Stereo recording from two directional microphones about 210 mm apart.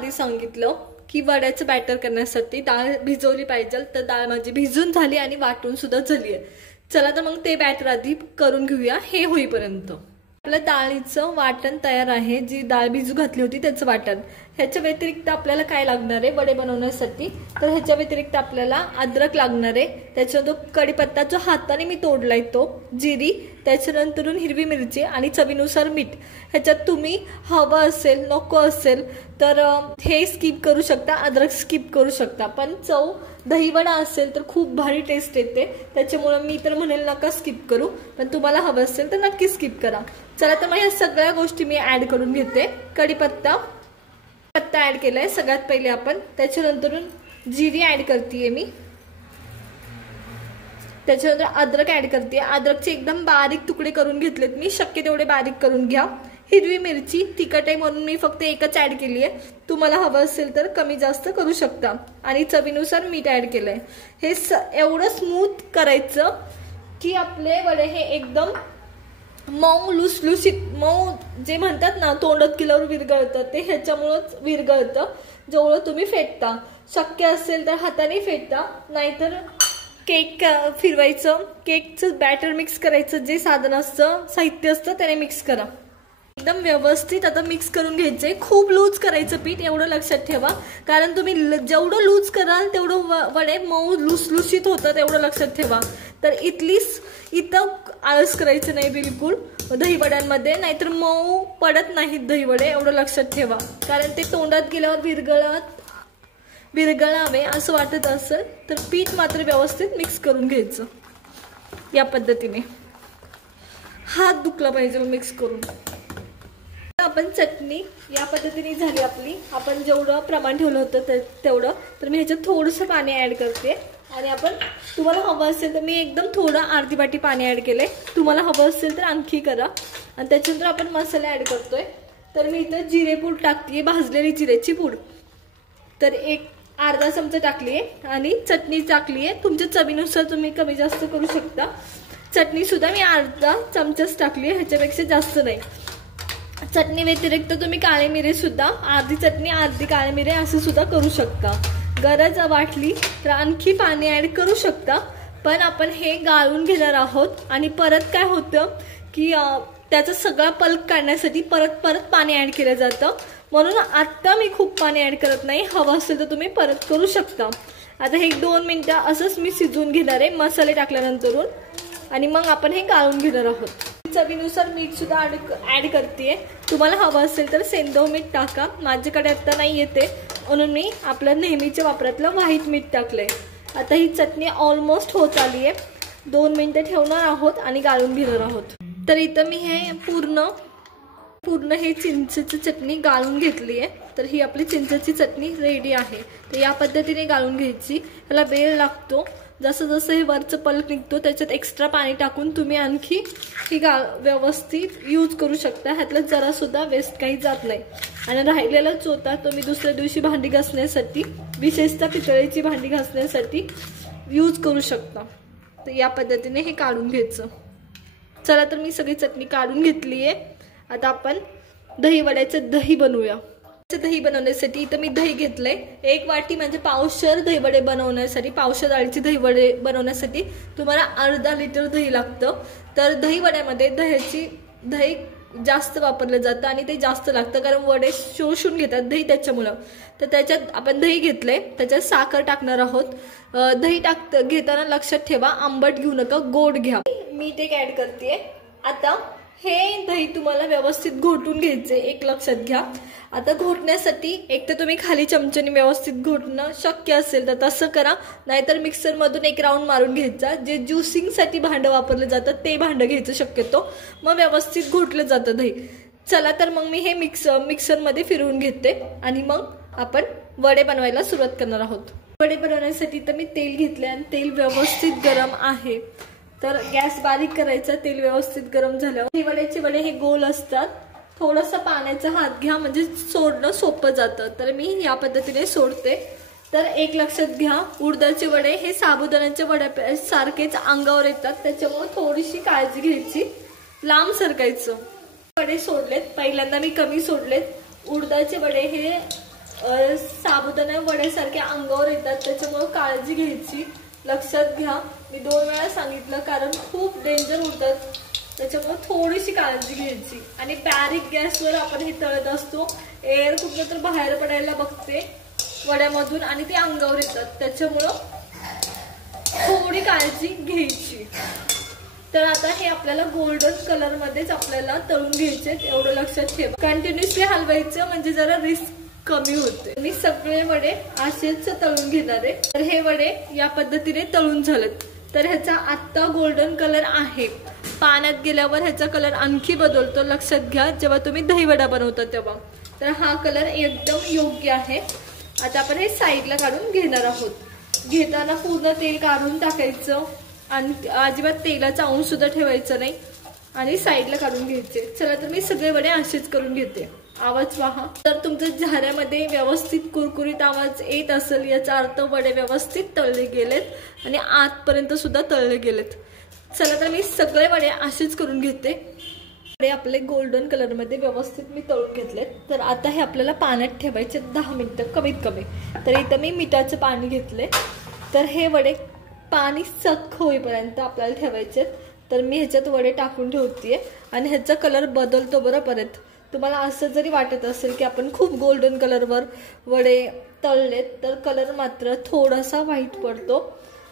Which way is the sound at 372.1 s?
30° right (ahead or behind).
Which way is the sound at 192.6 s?
45° right (ahead or behind).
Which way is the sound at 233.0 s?
45° right (ahead or behind).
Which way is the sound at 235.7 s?
45° right (ahead or behind).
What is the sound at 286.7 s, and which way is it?
A woman's voice, 30° right (ahead or behind).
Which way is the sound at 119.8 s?
30° right (ahead or behind).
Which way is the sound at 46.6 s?
35° right (ahead or behind).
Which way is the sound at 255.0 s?
45° right (ahead or behind).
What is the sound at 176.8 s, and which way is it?
A woman's voice, 40° right (ahead or behind).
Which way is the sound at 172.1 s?
35° right (ahead or behind).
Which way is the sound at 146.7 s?
35° right (ahead or behind).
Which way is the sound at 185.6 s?
40° right (ahead or behind).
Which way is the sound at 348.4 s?
35° right (ahead or behind).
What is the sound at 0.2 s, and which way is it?
A woman's voice, 40° right (ahead or behind).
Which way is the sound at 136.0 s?
40° right (ahead or behind).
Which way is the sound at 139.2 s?
45° right (ahead or behind).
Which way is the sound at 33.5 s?
15° right (ahead or behind).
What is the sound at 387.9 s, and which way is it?
A woman's voice, 35° right (ahead or behind).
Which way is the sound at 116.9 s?
45° right (ahead or behind).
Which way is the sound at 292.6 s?
35° right (ahead or behind).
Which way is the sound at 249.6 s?
35° right (ahead or behind).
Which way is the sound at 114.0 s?
50° right (ahead or behind).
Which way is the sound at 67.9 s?
25° right (ahead or behind).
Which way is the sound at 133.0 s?
35° right (ahead or behind).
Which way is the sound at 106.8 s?
45° right (ahead or behind).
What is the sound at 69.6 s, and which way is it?
A woman's voice, 35° right (ahead or behind).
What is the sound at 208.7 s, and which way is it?
A woman's voice, 35° right (ahead or behind).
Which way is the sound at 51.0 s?
40° right (ahead or behind).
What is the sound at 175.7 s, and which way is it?
A woman's voice, 25° right (ahead or behind).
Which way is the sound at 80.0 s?
40° right (ahead or behind).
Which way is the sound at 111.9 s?
55° right (ahead or behind).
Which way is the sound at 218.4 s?
45° right (ahead or behind).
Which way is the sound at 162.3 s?
40° right (ahead or behind).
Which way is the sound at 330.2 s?
40° right (ahead or behind).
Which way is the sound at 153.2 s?
40° right (ahead or behind).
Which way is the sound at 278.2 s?
40° right (ahead or behind).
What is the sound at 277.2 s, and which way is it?
A woman's voice, 40° right (ahead or behind).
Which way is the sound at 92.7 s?
50° right (ahead or behind).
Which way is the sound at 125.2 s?
35° right (ahead or behind).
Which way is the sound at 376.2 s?
35° right (ahead or behind).